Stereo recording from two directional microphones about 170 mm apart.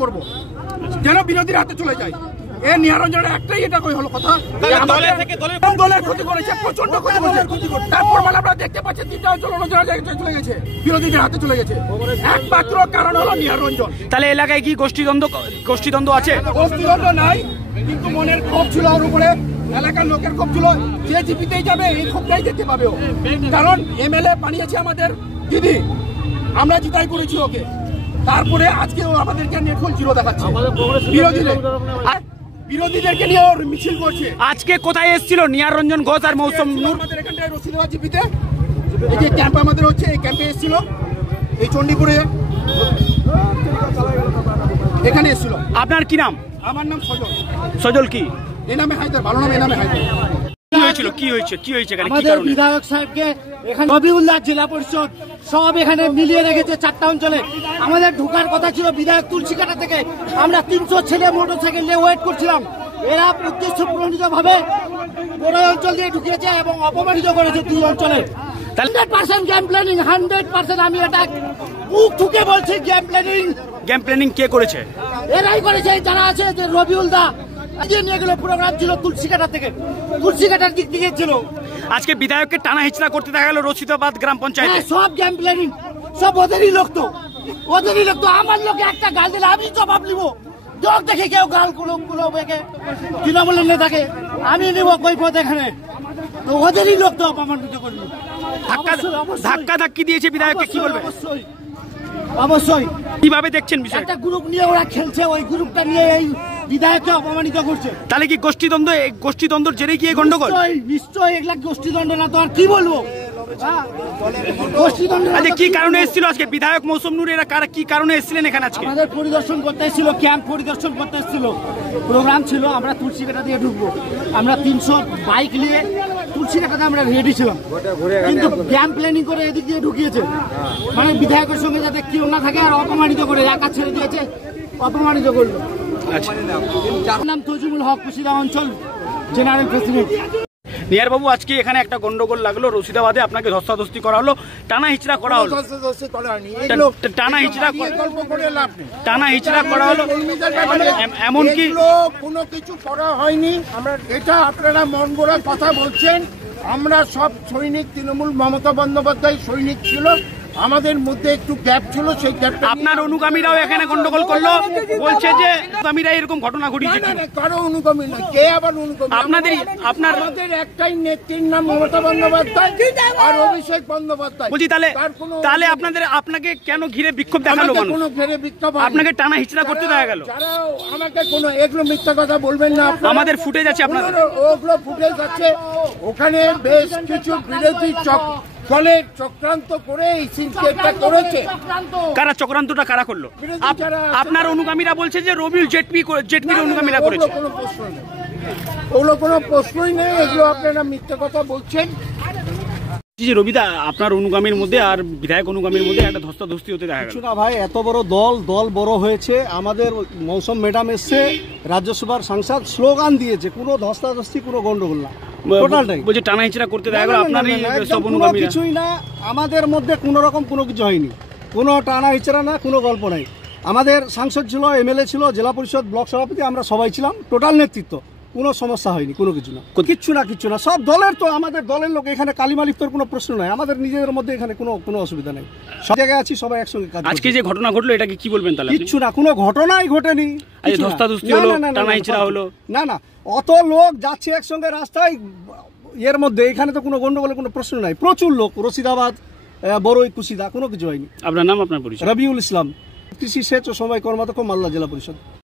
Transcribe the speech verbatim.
করব যেন বিরোধীর হাতে চলে যায়। এ নিহারঞ্জনের একটাই এটা হলো কথা, দলের ক্ষতি করেছে, প্রচন্ড ক্ষতি করেছে। তারপর মানে আমরা দেখতে পাচ্ছি তিনটা অঞ্চল অন্য চলে গেছে, বিরোধীদের হাতে চলে গেছে। একমাত্র কারণ হলো নিহারঞ্জন। তাহলে এলাকায় কি গোষ্ঠীদ্বন্দ্ব গোষ্ঠীদ্বন্দ্ব আছে? গোষ্ঠীদ্বন্দ্ব নাই, কিন্তু মনের ক্ষোভ ছিল ওর উপরে, এলাকার লোকের ক্ষোভ ছিল। যে জিপিতেই যাবে এই ক্ষোভটাই দেখতে পাবে ও, কারণ এমএলএ বানিয়েছে আমাদের দিদি, আমরা জিতাই করেছি ওকে। তারপরে আজকে ও আমাদেরকে নেটফুল জিরো দেখাচ্ছে বিরোধীদের, বিরোধীদেরকে নিয়ে ওর মিছিল করছে। আজকে কোথায় এসেছিল নিহারঞ্জন ঘোষ আর মৌসুম নূর? আমাদের এখানটায় রশিদাবাদ জিপিতে এই যে ক্যাম্প আমাদের হচ্ছে, এই ক্যাম্পে এসেছিল, এই চণ্ডীপুরে এখানে এসেছিল। আপনার কি নাম? আমার নাম সজল। সজল কি? এই নামে হায়দার, ভালো নাম এই নামে হায়দার। কি হয়েছিল? কি হয়েছে? কি হয়েছে? আমাদের বিধায়ক সাহেবকে এখানে রবিউল্লাহ জেলা পরিষদ সব এখানে মিলিয়ে রেখেছে চারটা অঞ্চলে। আমাদের ঢোকার কথা ছিল বিধায়ক তুলসীকাটা থেকে, আমরা তিনশো ছেলে মোটরসাইকেল নিয়ে ওয়েট করছিলাম। এরা উদ্দেশ্য প্রণোদিত ভাবে বড় অঞ্চল দিয়ে ঢুকিয়েছে এবং অপমানিত করেছে দুই অঞ্চলে। Hundred percent game planning, hundred percent আমি এটা বুক ঠুকে বলছি। গেম প্ল্যানিং গেম প্ল্যানিং কে করেছে? এরাই করেছে, যারা আছে যে রবিউল দা নিয়ে গেল। প্রোগ্রাম ছিল তুলসীকাটা থেকে, তুলসীকাটার দিক থেকে ছিল। আজকে বিধায়ককে টানা হেঁচড়া করতে দেখা গেল রশিদাবাদ গ্রাম পঞ্চায়েতে। সব গেম প্ল্যানিং, সব ওদেরই লোক, তো ওদেরই লোক। তো আমার লোকে একটা গাল দিলে আমি জবাব নিব। যোগ দেখে কেউ গাল গুলো গুলো বেঁকে তৃণমূলের নেতাকে আমি নিব কৈফত এখানে। তো ওদেরই লোক তো অপমানিত করবে। ধাক্কা ধাক্কি দিয়েছে বিধায়ককে, কি বলবে? অবশ্যই অবশ্যই। কিভাবে দেখছেন বিষয়টা? একটা গ্রুপ নিয়ে ওরা খেলছে, ওই গ্রুপটা নিয়ে এই বিধায়ককে অপমানিত করছে। তাহলে কি গোষ্ঠীদ্বন্দ্ব? গোষ্ঠীদ্বন্দ্বের জেরে গিয়ে গন্ডগোল? নিশ্চয়ই এগুলা গোষ্ঠীদ্বন্দ্ব না তো আর কি বলবো। আচ্ছা, কি কারণে এসেছিল আজকে বিধায়ক মৌসুম নূর? এরা কারা কি কারণে এসেছিলেন এখানে আজকে? আমাদের পরিদর্শন করতে এসেছিল, ক্যাম্প পরিদর্শন করতে এসেছিল। প্রোগ্রাম ছিল আমরা তুলসীকাটা দিয়ে ঢুকবো, আমরা তিনশো বাইক নিয়ে তুলসীকাটাতে আমরা রেডি ছিলাম, কিন্তু ক্যাম্প প্ল্যানিং করে এদিক দিয়ে ঢুকিয়েছে। মানে বিধায়কের সঙ্গে যাতে কেউ না থাকে আর অপমানিত করে একা ছেড়ে দিয়েছে, অপমানিত করলো। নাম তজিমুল হক, কুশিদা অঞ্চল জেনারেল প্রেসিডেন্ট। নিয়ার বাবু, আজকে এখানে একটা গন্ডগোল লাগলো রশিদাবাদে, আপনাকে ধস্তাধস্তি করা হলো, টানা হিচড়া করা হলো, টানা হিচড়া টানা হিচড়া করা হলো, এমনকি কোনো কিছু করা হয়নি। এটা আপনারা মন গড়া কথা বলছেন। আমরা সব সৈনিক, তৃণমূল মমতা বন্দ্যোপাধ্যায় সৈনিক ছিল, আমাদের মধ্যে একটু গ্যাপ ছিল, সেই গ্যাপটা আপনার অনুগামীরাও এখানে গন্ডগোল করলো, বলছে যে অনুগামীরা এরকম ঘটনা ঘটিয়েছে। কারো অনুগামী না, কে আবার অনুগামী? আপনাদের আপনার আমাদের একটাই নেত্রীর নাম মমতা বন্দ্যোপাধ্যায় আর অভিষেক বন্দ্যোপাধ্যায়। বলছি তাহলে তাহলে আপনাদের আপনাকে কেন ঘিরে বিক্ষোভ দেখালো? কোনো ঘিরে বিক্ষোভ, আপনাকে টানা হিচড়া করতে দেখা গেল। যারা আমাকে কোনো এগুলো মিথ্যা কথা বলবেন না। আমাদের ফুটেজ আছে, আপনাদের ওগুলো ফুটেজ আছে। ওখানে বেশ কিছু বিরোধী চক ফলে চক্রান্ত করে এই সিনকেটটা করেছে। কারা চক্রান্তটা কারা করলো? আপনার অনুগামীরা বলছে যে রবিউল জেটপি জেটপির অনুগামীরা করেছে। কোনো প্রশ্ন নেই, ওগুলো কোনো প্রশ্নই নেই, এগুলো আপনারা মিথ্যা কথা বলছেন। রবিদা, আপনার অনুগামীর মধ্যে আর বিধায়ক অনুগামীর মধ্যে একটা ধস্তাধস্তি হতে দেখা গেল। না ভাই, এত বড় দল, দল বড় হয়েছে। আমাদের মৌসুম ম্যাডাম এসছে, রাজ্যসভার সাংসদ, স্লোগান দিয়েছে, কোনো ধস্তাধস্তি, কোনো গন্ডগোল না। বলছে টানা হিচড়া করতে দেখা গেল আপনারই সব অনুগামী। কিছুই না, আমাদের মধ্যে কোনো রকম কোনো কিছু হয়নি, কোনো টানা হিচড়া না, কোনো গল্প নাই। আমাদের সাংসদ ছিল, এমএলএ ছিল, জেলা পরিষদ, ব্লক সভাপতি, আমরা সবাই ছিলাম, টোটাল নেতৃত্ব। কোনো সমস্যা হয়নি, কোনো কিছু না, কিচ্ছু না, কিচ্ছু না। সব দলের, তো আমাদের দলের লোক এখানে কালিমা লিপ্তর কোনো প্রশ্ন নাই। আমাদের নিজেদের মধ্যে এখানে কোনো কোনো অসুবিধা নেই, সব জায়গায় আছি, সবাই একসঙ্গে কাজ। আজকে যে ঘটনা ঘটলো এটাকে কি বলবেন তাহলে? কিচ্ছু না, কোনো ঘটনাই ঘটেনি। ধস্তাধস্তি হলো, টানা হিচড়া হলো? না না, অত লোক যাচ্ছে একসঙ্গে রাস্তায়, এর মধ্যে এখানে তো কোনো গন্ডগোলের কোনো প্রশ্ন নাই। প্রচুর লোক, রশিদাবাদ, বড়ই, কুশিদা, কোনো কিছু হয়নি। আপনার নাম, আপনার পরিচয়? রবিউল ইসলাম, কৃষি সেচ ও সমবায় কর্মাধ্যক্ষ, মালদা জেলা পরিষদ।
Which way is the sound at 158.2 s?
35° right (ahead or behind).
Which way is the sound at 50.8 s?
Centre (ahead or behind).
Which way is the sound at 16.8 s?
35° left (ahead or behind).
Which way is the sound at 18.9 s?
30° left (ahead or behind).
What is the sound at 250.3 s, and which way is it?
Speech, 35° left (ahead or behind).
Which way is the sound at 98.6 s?
Centre (ahead or behind).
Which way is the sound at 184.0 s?
35° left (ahead or behind).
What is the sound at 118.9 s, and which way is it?
A man's voice, 30° left (ahead or behind).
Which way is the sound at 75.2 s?
30° left (ahead or behind).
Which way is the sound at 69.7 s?
30° left (ahead or behind).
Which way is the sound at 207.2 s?
35° left (ahead or behind).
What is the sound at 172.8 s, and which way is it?
Speech, 55° left (ahead or behind).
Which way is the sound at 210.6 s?
40° left (ahead or behind).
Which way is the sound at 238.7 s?
45° left (ahead or behind).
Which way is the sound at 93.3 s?
30° left (ahead or behind).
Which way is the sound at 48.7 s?
30° left (ahead or behind).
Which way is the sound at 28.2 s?
35° left (ahead or behind).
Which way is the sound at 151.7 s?
40° right (ahead or behind).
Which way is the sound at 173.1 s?
30° left (ahead or behind).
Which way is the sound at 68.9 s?
30° left (ahead or behind).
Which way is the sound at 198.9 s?
35° left (ahead or behind).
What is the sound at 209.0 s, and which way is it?
Speech, 35° left (ahead or behind).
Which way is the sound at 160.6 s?
35° right (ahead or behind).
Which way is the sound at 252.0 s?
40° left (ahead or behind).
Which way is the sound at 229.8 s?
40° left (ahead or behind).